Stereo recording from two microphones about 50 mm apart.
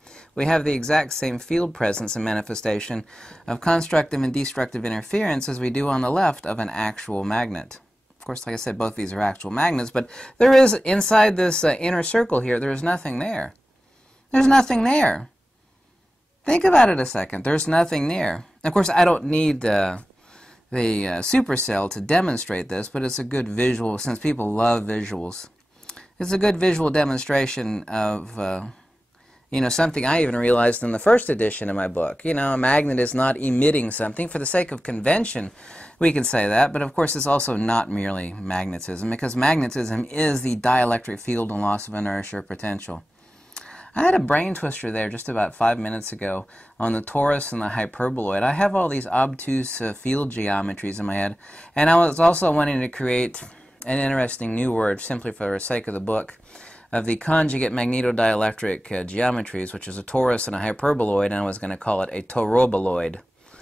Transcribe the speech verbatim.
we have the exact same field presence and manifestation of constructive and destructive interference as we do on the left of an actual magnet. Of course, like I said, both these are actual magnets, but there is, inside this uh, inner circle here, there is nothing there. There's nothing there. Think about it a second. There's nothing there. Of course, I don't need uh, the uh, supercell to demonstrate this, but it's a good visual, since people love visuals. It's a good visual demonstration of, uh, you know, something I even realized in the first edition of my book. You know, a magnet is not emitting something. For the sake of convention, we can say that, but of course it's also not merely magnetism, because magnetism is the dielectric field and loss of inertia or potential. I had a brain twister there just about five minutes ago on the torus and the hyperboloid. I have all these obtuse uh, field geometries in my head, and I was also wanting to create an interesting new word, simply for the sake of the book, of the conjugate magnetodielectric uh, geometries, which is a torus and a hyperboloid, and I was going to call it a toroboloid.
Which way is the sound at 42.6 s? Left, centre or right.
Left.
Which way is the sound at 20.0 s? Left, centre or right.
Centre.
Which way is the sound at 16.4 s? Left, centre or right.
Centre.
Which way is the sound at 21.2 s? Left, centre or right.
Centre.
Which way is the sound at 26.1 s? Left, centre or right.
Centre.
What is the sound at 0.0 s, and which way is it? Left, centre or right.
Speech, centre.